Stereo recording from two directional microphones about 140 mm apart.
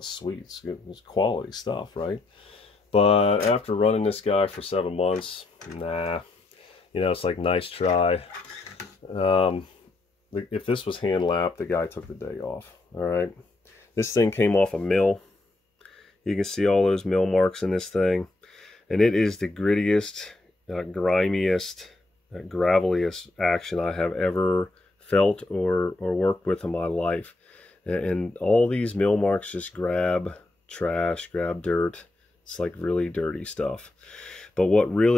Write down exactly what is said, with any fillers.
sweet. It's good. It's quality stuff, right? But after running this guy for seven months, nah. You know, it's like, nice try. Um, if this was hand lapped, the guy took the day off. All right. This thing came off a mill. You can see all those mill marks in this thing. And it is the grittiest, uh, grimiest, uh, graveliest action I have ever felt or, or worked with in my life. And, and all these mill marks just grab trash, grab dirt. It's like really dirty stuff. But what really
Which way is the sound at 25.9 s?
5° left (ahead or behind).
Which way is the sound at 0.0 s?
35° left (ahead or behind).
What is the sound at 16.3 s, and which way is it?
Speech, 5° left (ahead or behind).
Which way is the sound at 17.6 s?
5° left (ahead or behind).